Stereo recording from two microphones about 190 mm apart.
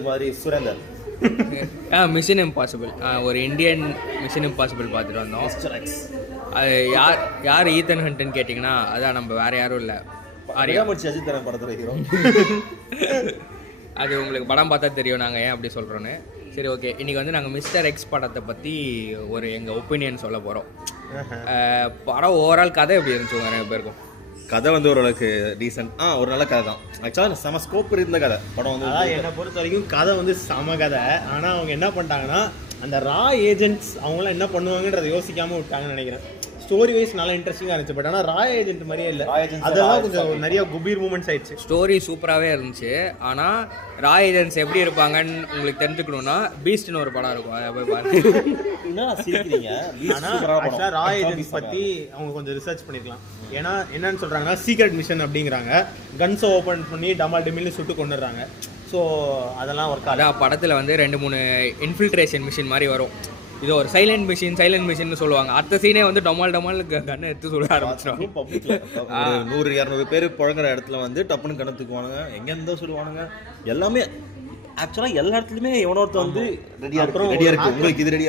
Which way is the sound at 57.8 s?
50° left (ahead or behind).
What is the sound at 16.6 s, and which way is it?
Speech, 25° left (ahead or behind).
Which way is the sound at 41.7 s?
45° left (ahead or behind).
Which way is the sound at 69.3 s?
65° left (ahead or behind).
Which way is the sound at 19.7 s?
40° left (ahead or behind).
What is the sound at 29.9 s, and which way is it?
A man's voice, 50° left (ahead or behind).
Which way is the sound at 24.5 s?
65° left (ahead or behind).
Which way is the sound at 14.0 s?
30° left (ahead or behind).